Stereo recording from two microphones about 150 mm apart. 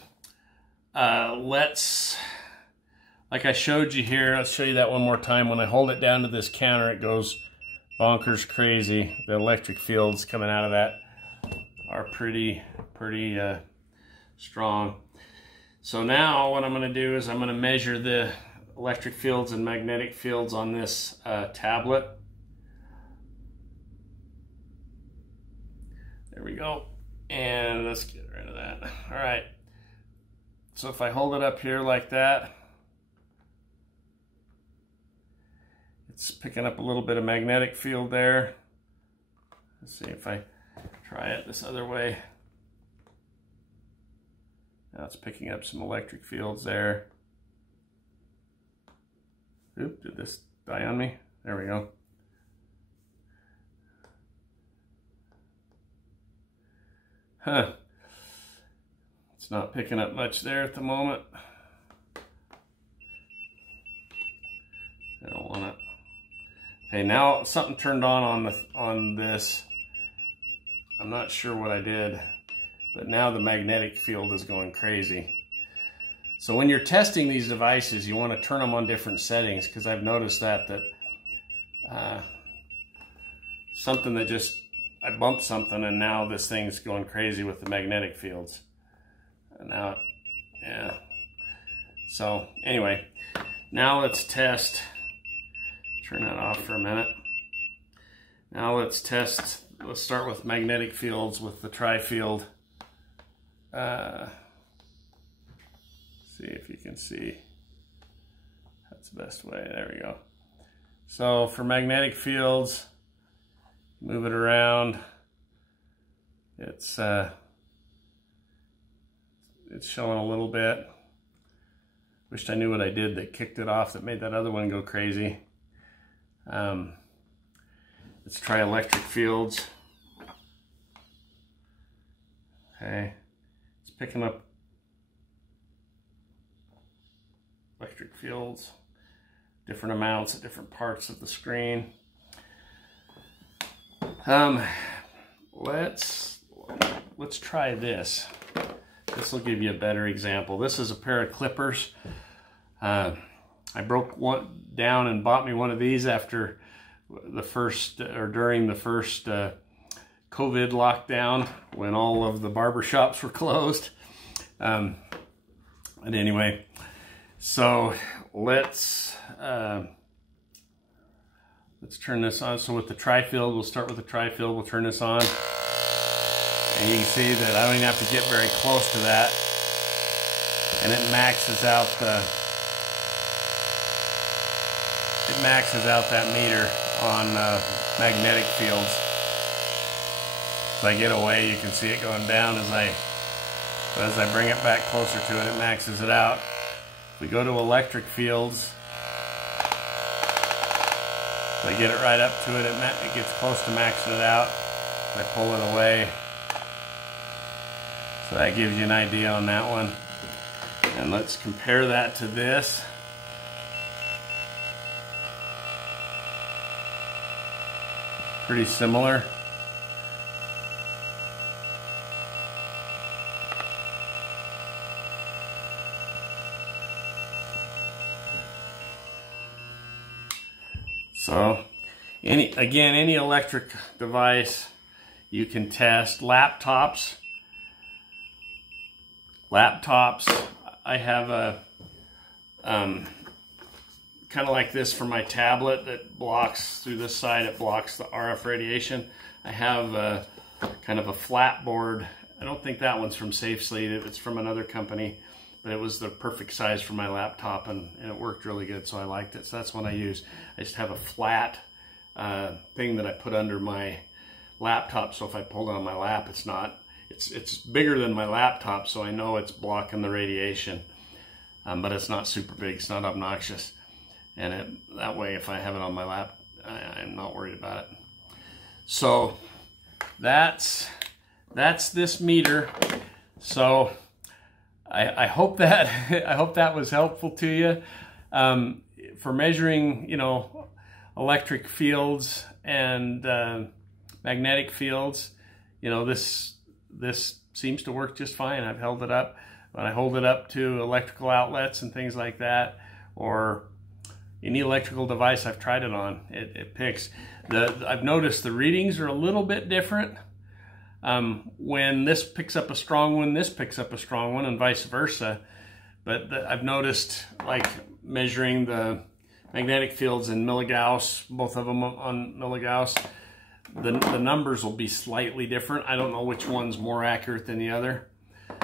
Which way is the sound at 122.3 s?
10° left (ahead or behind).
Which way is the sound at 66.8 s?
10° left (ahead or behind).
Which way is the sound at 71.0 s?
20° left (ahead or behind).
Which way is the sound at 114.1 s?
15° left (ahead or behind).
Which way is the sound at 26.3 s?
5° left (ahead or behind).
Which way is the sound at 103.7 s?
15° left (ahead or behind).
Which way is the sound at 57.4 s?
10° left (ahead or behind).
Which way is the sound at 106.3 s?
15° left (ahead or behind).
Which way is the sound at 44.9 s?
15° left (ahead or behind).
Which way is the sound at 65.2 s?
5° left (ahead or behind).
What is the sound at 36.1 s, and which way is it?
Speech, 15° left (ahead or behind).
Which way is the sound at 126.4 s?
10° left (ahead or behind).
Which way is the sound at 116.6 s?
15° left (ahead or behind).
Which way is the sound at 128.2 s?
15° left (ahead or behind).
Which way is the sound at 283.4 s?
5° left (ahead or behind).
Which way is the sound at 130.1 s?
10° right (ahead or behind).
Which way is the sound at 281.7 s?
5° left (ahead or behind).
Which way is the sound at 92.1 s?
15° left (ahead or behind).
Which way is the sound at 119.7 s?
15° left (ahead or behind).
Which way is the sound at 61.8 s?
25° right (ahead or behind).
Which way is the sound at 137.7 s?
10° left (ahead or behind).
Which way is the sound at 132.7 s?
15° left (ahead or behind).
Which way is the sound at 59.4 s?
10° left (ahead or behind).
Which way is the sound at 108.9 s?
15° left (ahead or behind).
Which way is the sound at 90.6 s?
15° left (ahead or behind).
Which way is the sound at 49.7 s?
10° left (ahead or behind).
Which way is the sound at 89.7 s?
15° left (ahead or behind).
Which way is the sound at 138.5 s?
15° left (ahead or behind).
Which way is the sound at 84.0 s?
10° left (ahead or behind).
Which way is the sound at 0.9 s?
Centre (ahead or behind).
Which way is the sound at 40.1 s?
15° left (ahead or behind).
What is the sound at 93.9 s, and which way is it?
Speech, 10° left (ahead or behind).